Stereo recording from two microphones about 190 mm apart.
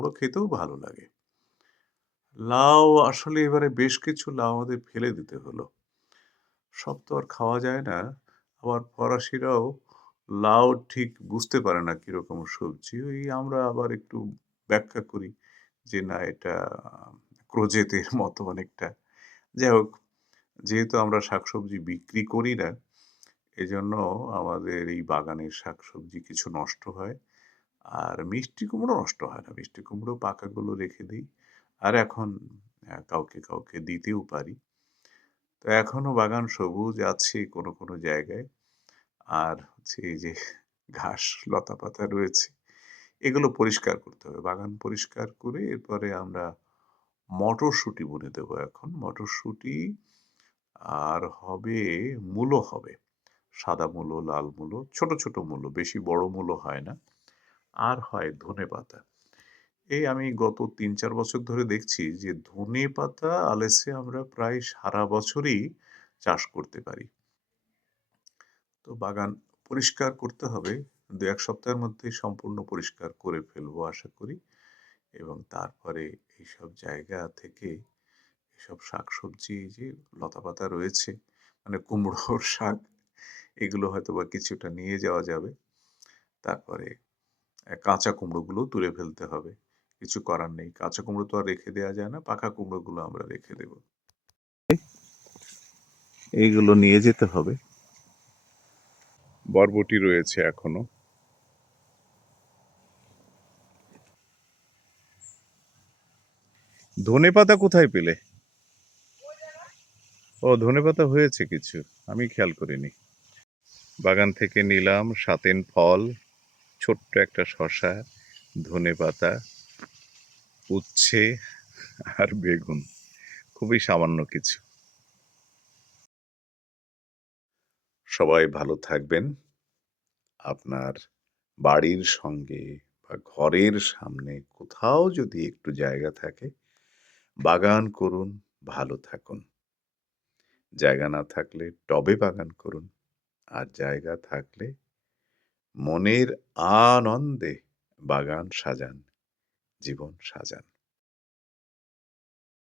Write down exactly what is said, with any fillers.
ওগুলো খেতেও ভালো লাগে। লাউ আসলে এবারে বেশ কিছু লাউ আমাদের ফেলে দিতে হলো। সব তো আর খাওয়া যায় না। আবার ফরাসিরাও লাউ ঠিক বুঝতে পারে না কিরকম সবজি। ওই আমরা আবার একটু ব্যাখ্যা করি যে না এটা ক্রোজেতের মতো অনেকটা। যাই হোক, যেহেতু আমরা শাকসবজি বিক্রি করি না, এজন্য আমাদের এই বাগানের শাকসবজি কিছু নষ্ট হয়। আর মিষ্টি কুমড়ো নষ্ট হয় না। মিষ্টি কুমড়ো পাকাগুলো রেখে দিই। আর এখন কাউকে কাউকে দিতেও পারি। তো এখনো বাগান সবুজ আছে কোনো কোনো জায়গায়। আর হচ্ছে এই যে ঘাস লতাপাতা রয়েছে, এগুলো পরিষ্কার করতে হবে। বাগান পরিষ্কার করে এরপরে আমরা মটরশুঁটি বুনে দেবো এখন। মটরশুঁটি আর হবে মূলো হবে। সাদা মূলো, লাল মূলো, ছোট ছোট মূলো, বেশি বড় মূলো হয় না। আর হয় ধনেপাতা। এই আমি গত তিন চার বছর ধরে দেখছি যে ধনেপাতা আলেসে আমরা প্রায় সারা বছরই চাষ করতে পারি। তো বাগান পরিষ্কার করতে হবে। দু এক সপ্তাহের মধ্যে সম্পূর্ণ পরিষ্কার করে ফেলবো আশা করি। এবং তারপরে এইসব জায়গা থেকে এসব শাকসবজি যে লতাপাতা রয়েছে, মানে কুমড়োর শাক, এগুলো হয়তো বা কিছুটা নিয়ে যাওয়া যাবে। তারপরে কাঁচা কুমড়োগুলো তুলে ফেলতে হবে। কিছু করার নেই, কাঁচা কুমড়ো তো আর রেখে দেওয়া যায় না। পাকা কুমড়োগুলো আমরা রেখে দেব। এইগুলো নিয়ে যেতে হবে। বরবটি রয়েছে এখনো। ধনেপাতা কোথায় পেলে? ও, ধনেপাতা হয়েছে কিছু, আমি খেয়াল করিনি। বাগান থেকে নিলাম সাতেন ফল, ছোট্ট একটা শসা, ধনেপাতা, উচ্ছে আর বেগুন। খুবই সামান্য কিছু। সবাই ভালো থাকবেন। আপনার বাড়ির সঙ্গে বা ঘরের সামনে কোথাও যদি একটু জায়গা থাকে, বাগান করুন, ভালো থাকুন। জায়গা না থাকলে টবে বাগান করুন। আর জায়গা থাকলে মনের আনন্দে বাগান সাজান, জীবন সাজান।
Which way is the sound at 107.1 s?
15° right (ahead or behind).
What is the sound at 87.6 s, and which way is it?
Speech, centre (ahead or behind).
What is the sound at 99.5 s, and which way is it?
Speech, centre (ahead or behind).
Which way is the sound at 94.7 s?
Centre (ahead or behind).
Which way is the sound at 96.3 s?
20° left (ahead or behind).